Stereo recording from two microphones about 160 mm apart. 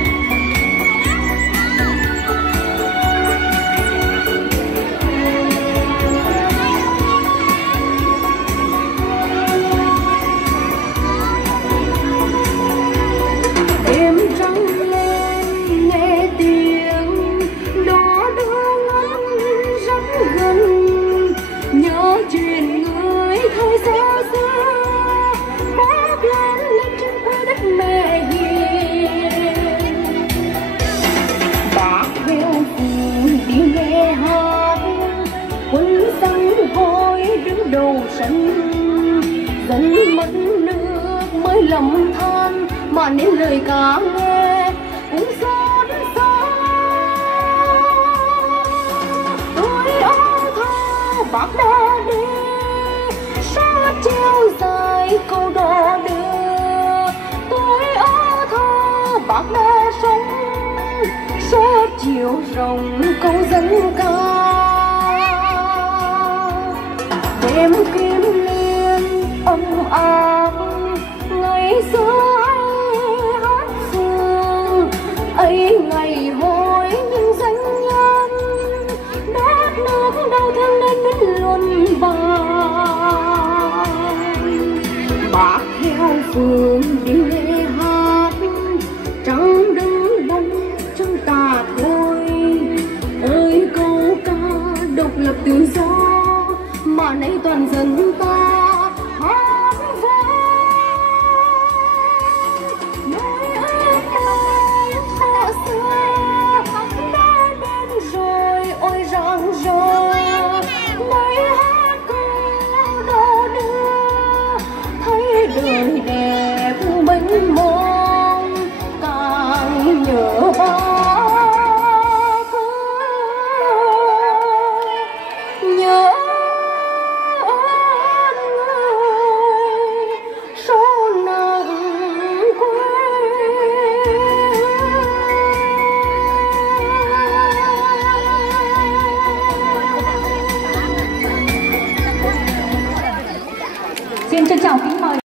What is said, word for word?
Dân mất nước mới lòng than mà nên lời ca nghe cũng xót xa. Tôi áo thơ bác đã đi sát treo dài câu đò đưa. Tôi áo thơ bác đã sống sát chiều rồng câu dân ca. Đêm kim liên âm áp ngày xưa hay hát xưa ấy ngày hồi những danh nhân đất nước đau thương nên đến luân bàn. Bác theo phường đi lễ hát trắng đứng bóng trong tà thôi ơi câu ca độc lập tự do mà nay toàn dân ta hát vang. Nơi ước mơ thọ xưa đã đến rồi ôi rạng rỡ. Nơi hát câu đò đưa thấy đời đẹp mênh mông càng nhớ bác nhớ Xin trân trọng kính mời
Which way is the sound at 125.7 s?
20° left (ahead or behind).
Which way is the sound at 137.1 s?
5° left (ahead or behind).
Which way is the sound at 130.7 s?
30° left (ahead or behind).